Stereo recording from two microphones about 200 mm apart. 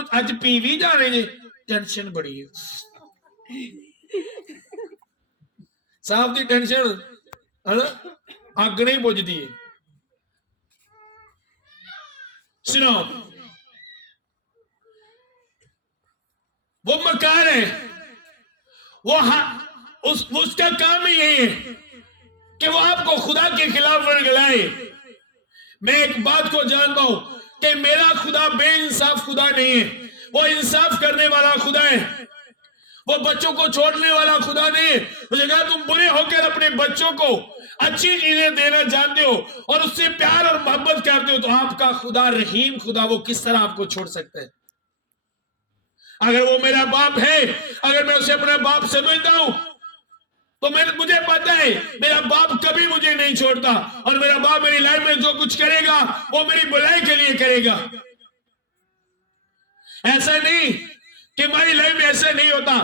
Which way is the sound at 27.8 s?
45° left (ahead or behind).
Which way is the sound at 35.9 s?
45° left (ahead or behind).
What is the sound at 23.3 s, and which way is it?
A man's voice, 50° left (ahead or behind).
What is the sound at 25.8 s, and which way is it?
A man's voice, 45° left (ahead or behind).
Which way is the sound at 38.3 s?
45° left (ahead or behind).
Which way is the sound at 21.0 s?
50° left (ahead or behind).